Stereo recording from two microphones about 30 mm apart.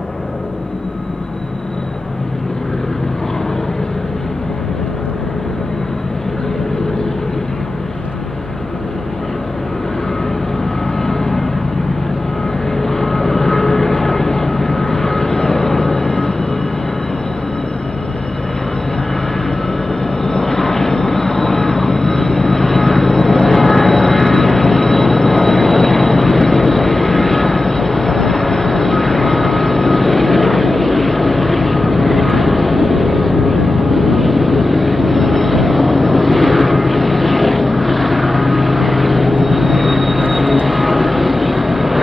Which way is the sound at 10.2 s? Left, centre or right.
Centre.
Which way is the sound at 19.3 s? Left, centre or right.
Centre.